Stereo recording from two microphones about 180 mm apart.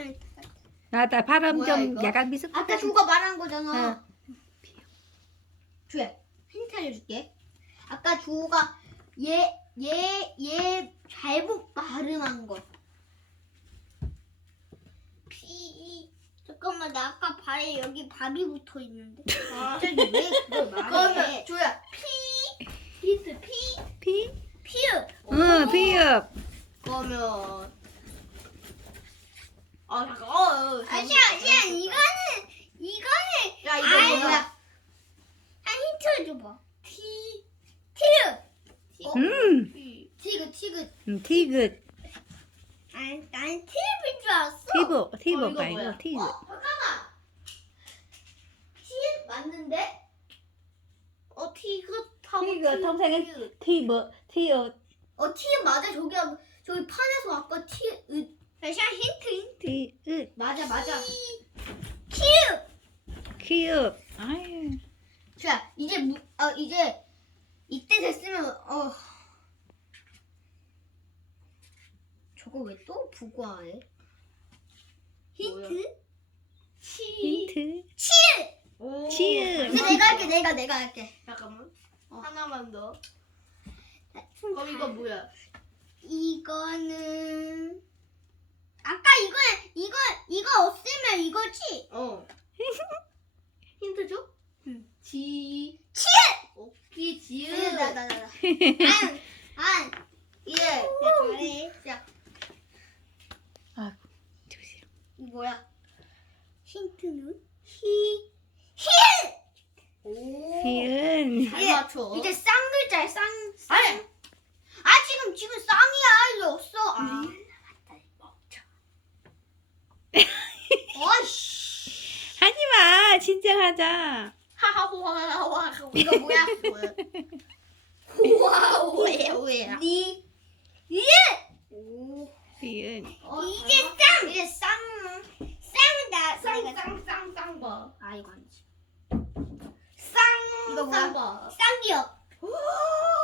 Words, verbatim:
나, 나 발음 뭐야, 좀 이거? 약간 미숙. 아까 누가 말한 거잖아. 어. 주야, 힌트 알려줄게. 아까 주호가 얘, 얘, 얘 잘못 발음한 거. 피. 잠깐만, 나 아까 발에 여기 밥이 붙어 있는데. 아, 왜 그걸 말해? 그러면 주야, 피. 힌트 피. 피. 피읍. 응, 피읍. 그러면. 아 잠깐. 어, 어, 아, 시안, 시안, 이거는 이거는. 야, 이거 뭐야? 한 힌트 줘봐. 티, 티읕. 음. 티귿, 티귿. 음, 티귿. 난, 난 티읕인 줄 알았어. 티보, 티보 말고 티귿. 어, 잠깐만. 티읕 맞는데? 어, 티귿하고 티귿. 동생은 티보, 티읕. 어, 티읕 맞아. 저기 저기 판에서 아까 티읕. 다시 한 힌트, 힌트. 티읕. 맞아, 맞아. 키읔. 키읔. 아유. 자, 이제 무, 어 이제 이때 됐으면 어. 저거 왜 또 부과해? 힌트. 치. 힌트. 치읓. 치읓. 이제 내가 할게, 내가 내가 할게. 잠깐만. 어. 하나만 더. 그럼 이거 뭐야? 이거는. 아까 이거 이거 이거 없으면 이거지? 어. 힌트 줘? 응. 지. 치읓. 오케이, 지읒. 나 나 나 나. 안. 안. 예. 잘해. 자. 아, 주세요. 뭐야? 힌트는 히. 히읗. 오. 히읗. 잘 맞춰. 이제 쌍글자야, 쌍. 쌍. 아니. 아, 지금 지금 쌍이야. 이제 없어. 아. 어이씨. 하지마, 진정하자. 하하호하호하. 이거 뭐야? 뭐야? 호하호해 호해. 니. 예. 오. 예. 어, 이게 쌍. 이게 쌍. 쌍이다. 쌍쌍쌍쌍 봐. 아, 이거 아니지. 쌍. 이거 뭐야? 쌍. 쌍기역.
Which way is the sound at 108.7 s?
Centre (ahead or behind).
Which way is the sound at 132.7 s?
85° right.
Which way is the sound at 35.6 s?
Centre (ahead or behind).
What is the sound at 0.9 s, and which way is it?
Speech, 75° right (ahead or behind).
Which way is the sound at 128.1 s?
55° right (ahead or behind).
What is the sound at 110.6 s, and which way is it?
Speech, 80° right.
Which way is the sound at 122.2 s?
80° right.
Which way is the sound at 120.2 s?
90° right.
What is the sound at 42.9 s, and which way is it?
A child's voice, centre (ahead or behind).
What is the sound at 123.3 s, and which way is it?
A woman's voice, 90° right.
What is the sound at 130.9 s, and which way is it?
A child's voice, 10° left (ahead or behind).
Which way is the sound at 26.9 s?
5° right (ahead or behind).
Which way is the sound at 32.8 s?
Centre (ahead or behind).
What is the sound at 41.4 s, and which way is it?
A child's voice, 5° right (ahead or behind).